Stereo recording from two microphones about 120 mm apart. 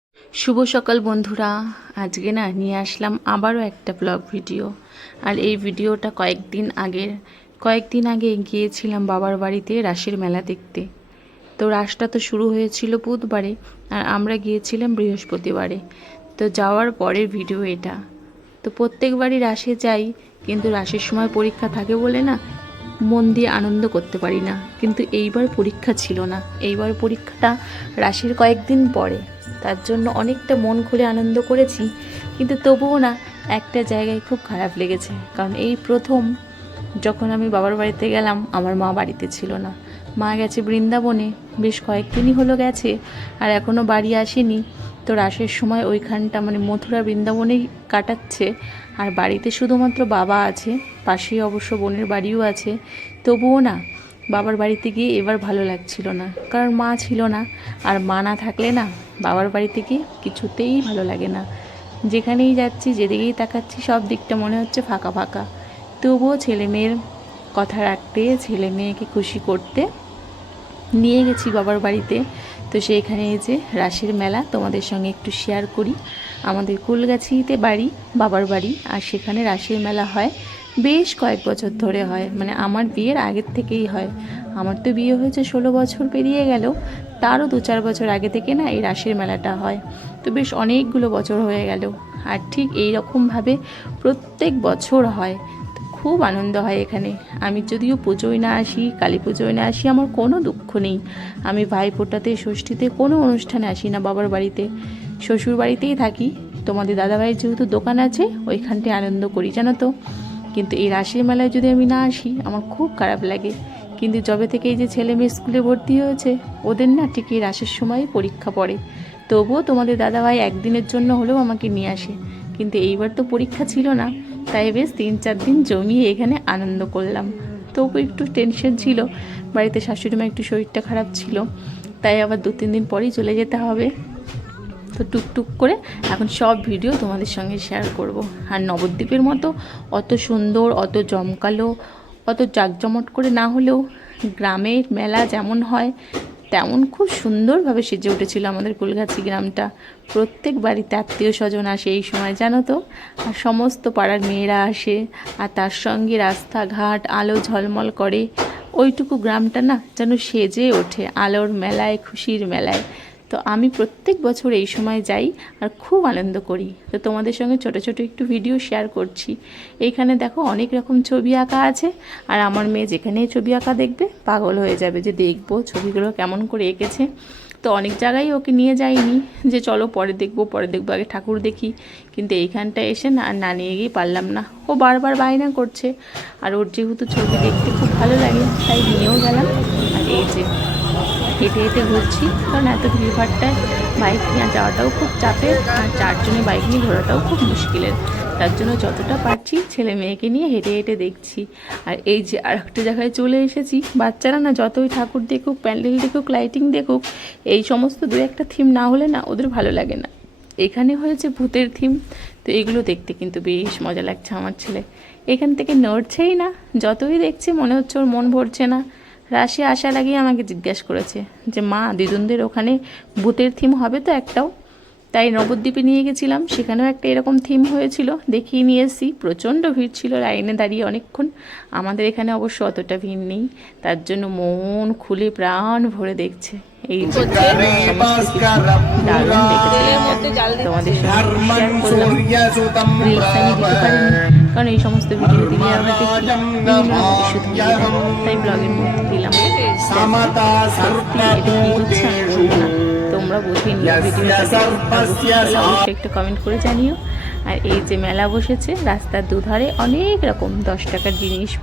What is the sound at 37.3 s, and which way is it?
A woman's voice, centre (ahead or behind).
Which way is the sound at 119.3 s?
5° left (ahead or behind).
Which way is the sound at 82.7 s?
Centre (ahead or behind).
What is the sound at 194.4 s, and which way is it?
A woman's voice, 15° right (ahead or behind).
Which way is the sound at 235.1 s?
5° right (ahead or behind).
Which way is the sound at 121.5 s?
5° left (ahead or behind).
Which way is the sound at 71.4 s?
Centre (ahead or behind).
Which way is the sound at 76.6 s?
15° right (ahead or behind).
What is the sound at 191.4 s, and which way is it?
A woman's voice, 15° right (ahead or behind).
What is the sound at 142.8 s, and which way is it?
A woman's voice, 10° right (ahead or behind).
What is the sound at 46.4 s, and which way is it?
Speech, 20° left (ahead or behind).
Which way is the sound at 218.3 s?
Centre (ahead or behind).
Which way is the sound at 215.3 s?
5° right (ahead or behind).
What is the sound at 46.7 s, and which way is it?
A woman's voice, 5° left (ahead or behind).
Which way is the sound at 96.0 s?
Centre (ahead or behind).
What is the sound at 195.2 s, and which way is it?
A woman's voice, centre (ahead or behind).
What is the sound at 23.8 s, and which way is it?
A woman's voice, centre (ahead or behind).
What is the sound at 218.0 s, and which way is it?
Speech, 15° left (ahead or behind).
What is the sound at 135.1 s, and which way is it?
A woman's voice, 5° right (ahead or behind).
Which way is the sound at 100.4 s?
5° right (ahead or behind).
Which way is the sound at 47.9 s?
5° left (ahead or behind).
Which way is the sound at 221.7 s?
15° right (ahead or behind).